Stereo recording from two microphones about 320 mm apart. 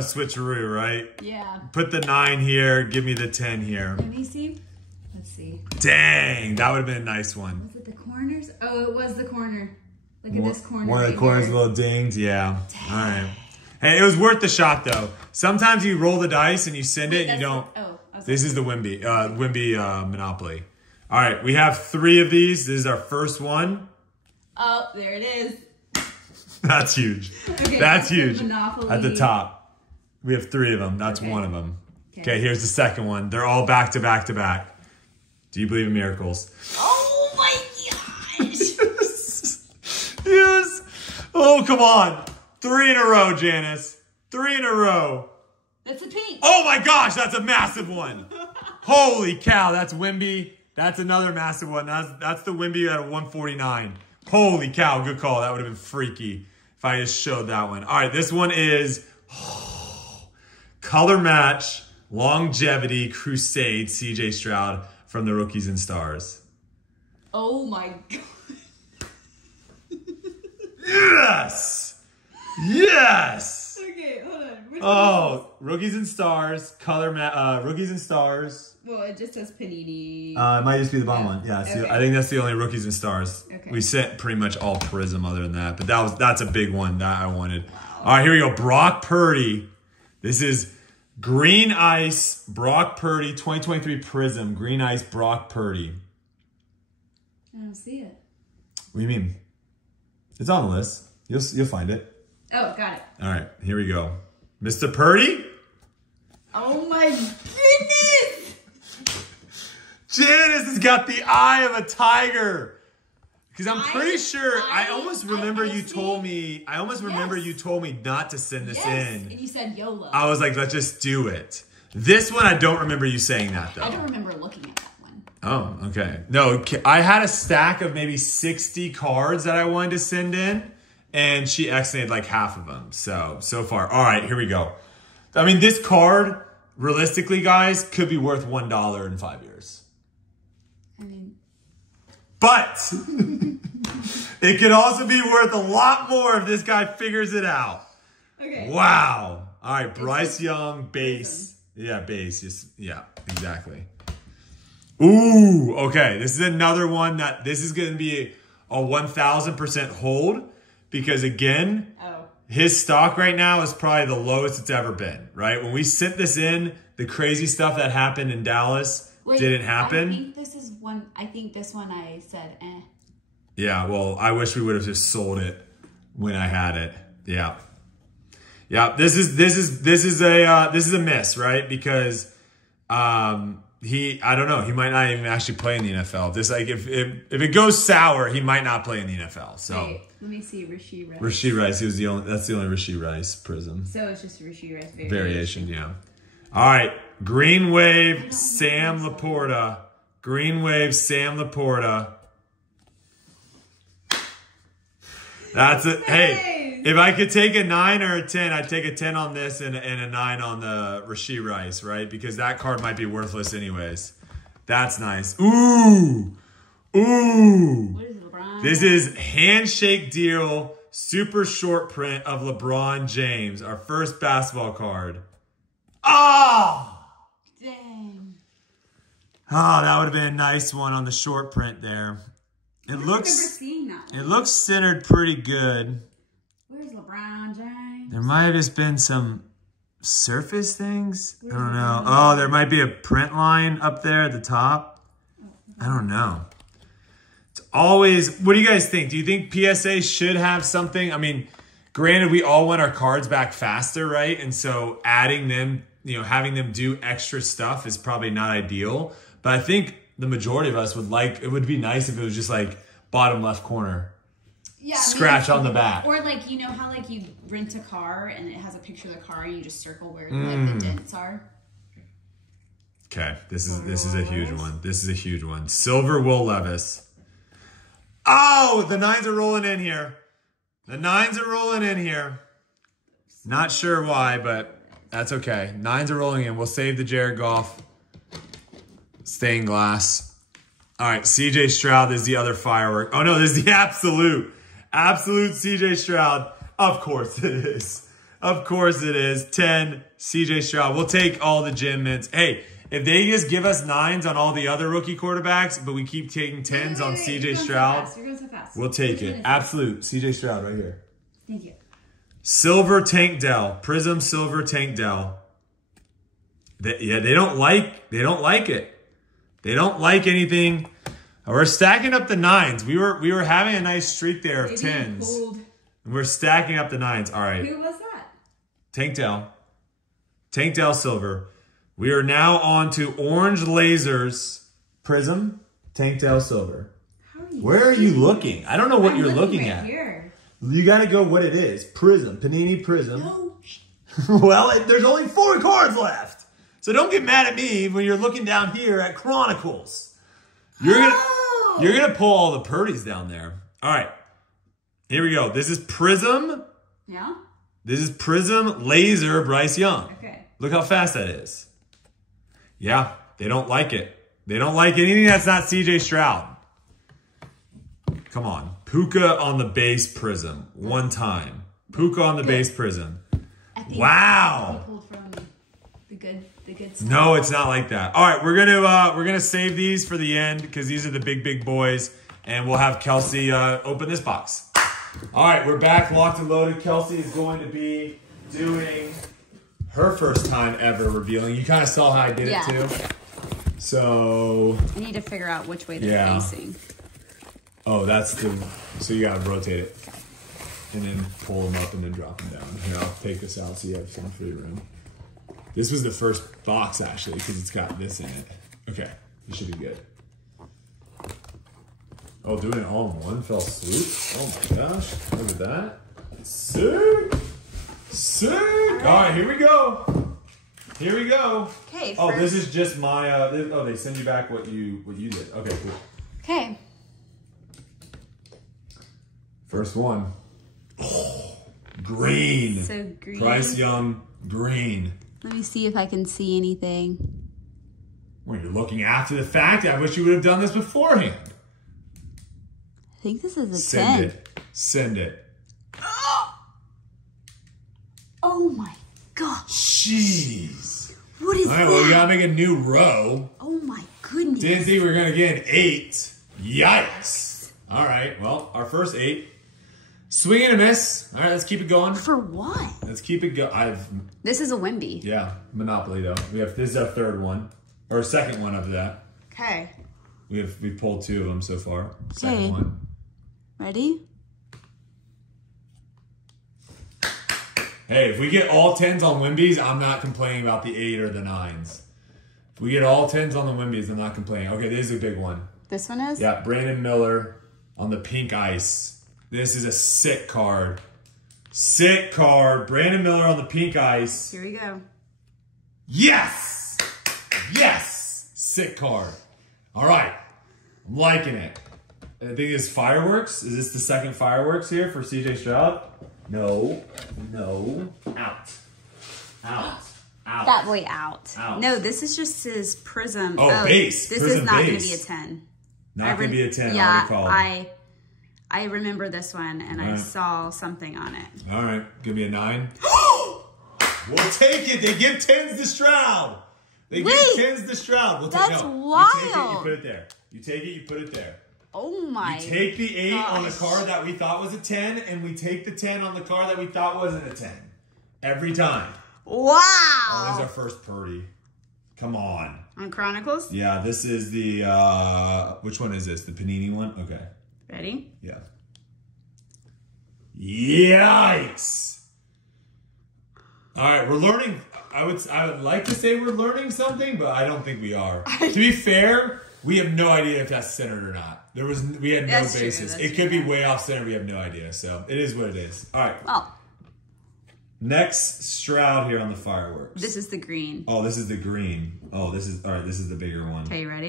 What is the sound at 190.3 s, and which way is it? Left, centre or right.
A woman's voice, right.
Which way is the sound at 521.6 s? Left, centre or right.
Right.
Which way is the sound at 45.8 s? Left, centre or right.
Centre.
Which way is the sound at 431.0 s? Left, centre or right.
Right.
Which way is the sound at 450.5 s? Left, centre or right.
Right.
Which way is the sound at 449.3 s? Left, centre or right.
Centre.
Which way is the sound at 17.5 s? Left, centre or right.
Right.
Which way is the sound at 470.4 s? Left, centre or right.
Right.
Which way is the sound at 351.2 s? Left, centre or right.
Right.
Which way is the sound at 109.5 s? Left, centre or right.
Centre.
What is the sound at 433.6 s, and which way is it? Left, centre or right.
Speech, right.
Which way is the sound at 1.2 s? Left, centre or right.
Right.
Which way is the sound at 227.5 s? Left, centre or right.
Centre.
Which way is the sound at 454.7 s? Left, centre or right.
Right.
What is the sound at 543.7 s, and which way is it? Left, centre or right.
Mantra, right.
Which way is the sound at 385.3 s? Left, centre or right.
Right.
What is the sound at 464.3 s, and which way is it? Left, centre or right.
A woman's voice, centre.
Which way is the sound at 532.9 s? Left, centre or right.
Right.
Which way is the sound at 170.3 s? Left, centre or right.
Right.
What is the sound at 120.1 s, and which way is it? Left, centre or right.
Speech, centre.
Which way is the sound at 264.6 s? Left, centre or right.
Right.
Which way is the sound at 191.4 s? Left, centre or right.
Centre.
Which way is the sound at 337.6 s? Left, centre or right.
Centre.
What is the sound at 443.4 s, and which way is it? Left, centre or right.
Speech, right.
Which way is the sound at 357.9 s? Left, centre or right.
Centre.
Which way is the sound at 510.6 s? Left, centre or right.
Centre.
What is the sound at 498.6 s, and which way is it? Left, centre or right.
Speech, right.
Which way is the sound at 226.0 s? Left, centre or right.
Centre.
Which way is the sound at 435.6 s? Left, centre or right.
Centre.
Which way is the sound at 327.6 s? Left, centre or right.
Right.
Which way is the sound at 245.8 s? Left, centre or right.
Centre.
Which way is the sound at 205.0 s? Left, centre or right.
Centre.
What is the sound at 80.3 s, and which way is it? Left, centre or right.
A man's voice, centre.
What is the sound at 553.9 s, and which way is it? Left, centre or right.
A man's voice, right.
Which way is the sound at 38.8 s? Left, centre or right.
Centre.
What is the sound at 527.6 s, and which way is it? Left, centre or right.
Mantra, right.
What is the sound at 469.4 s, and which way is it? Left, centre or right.
A woman's voice, centre.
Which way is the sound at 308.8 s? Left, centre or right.
Centre.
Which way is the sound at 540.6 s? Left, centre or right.
Right.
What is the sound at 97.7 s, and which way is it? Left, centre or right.
Speech, right.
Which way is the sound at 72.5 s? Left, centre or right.
Centre.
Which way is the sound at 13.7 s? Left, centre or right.
Centre.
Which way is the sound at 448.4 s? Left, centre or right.
Centre.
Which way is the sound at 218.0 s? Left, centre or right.
Centre.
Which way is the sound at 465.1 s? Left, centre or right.
Right.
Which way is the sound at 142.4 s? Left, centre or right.
Centre.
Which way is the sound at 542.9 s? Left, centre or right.
Centre.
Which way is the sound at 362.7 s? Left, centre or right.
Centre.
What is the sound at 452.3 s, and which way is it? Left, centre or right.
Speech, right.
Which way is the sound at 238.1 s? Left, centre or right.
Centre.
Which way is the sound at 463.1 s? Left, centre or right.
Right.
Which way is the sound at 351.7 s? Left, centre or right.
Centre.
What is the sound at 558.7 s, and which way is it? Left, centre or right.
A man's voice, right.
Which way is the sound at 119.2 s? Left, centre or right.
Right.